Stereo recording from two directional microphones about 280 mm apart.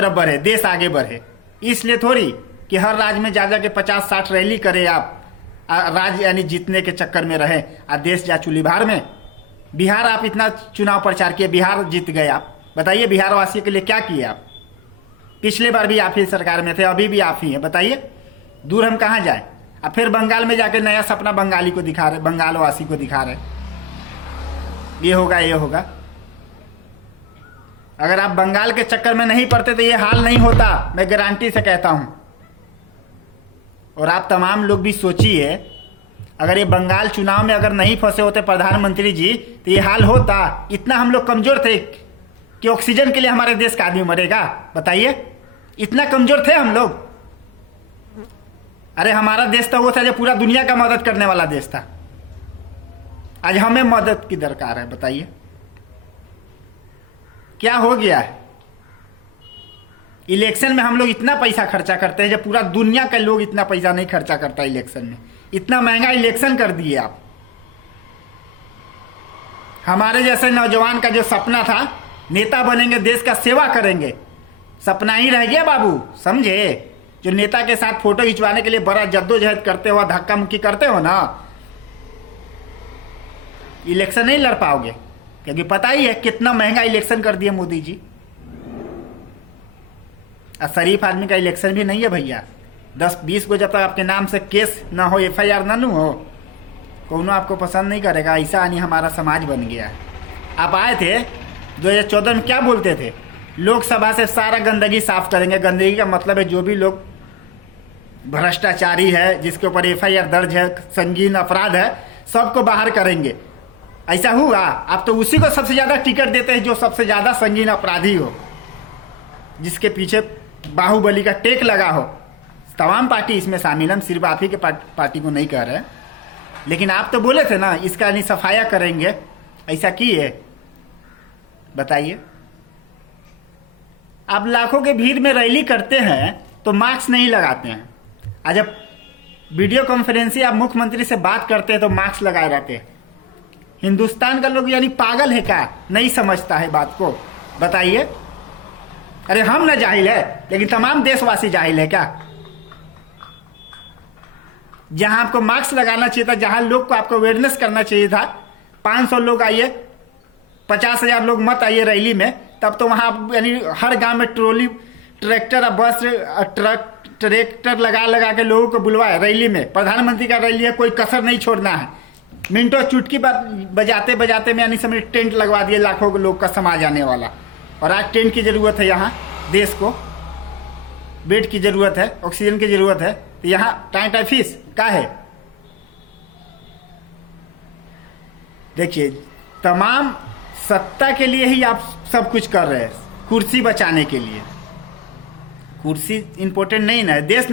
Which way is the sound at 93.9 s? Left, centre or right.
Left.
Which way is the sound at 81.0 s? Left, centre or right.
Left.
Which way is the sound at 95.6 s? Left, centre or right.
Left.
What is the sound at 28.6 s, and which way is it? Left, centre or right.
Speech, left.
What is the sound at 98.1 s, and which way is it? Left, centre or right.
Speech, left.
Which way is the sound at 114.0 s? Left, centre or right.
Left.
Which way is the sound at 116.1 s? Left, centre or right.
Left.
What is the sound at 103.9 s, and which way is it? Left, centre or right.
Speech, left.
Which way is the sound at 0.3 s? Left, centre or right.
Left.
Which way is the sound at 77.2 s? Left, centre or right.
Left.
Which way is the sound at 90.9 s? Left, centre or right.
Left.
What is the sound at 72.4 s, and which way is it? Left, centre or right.
Speech, left.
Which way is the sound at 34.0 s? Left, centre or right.
Left.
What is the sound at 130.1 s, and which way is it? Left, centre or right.
A woman's voice, left.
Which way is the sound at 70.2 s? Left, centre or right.
Left.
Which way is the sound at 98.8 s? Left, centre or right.
Left.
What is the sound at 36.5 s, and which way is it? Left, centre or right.
Speech, left.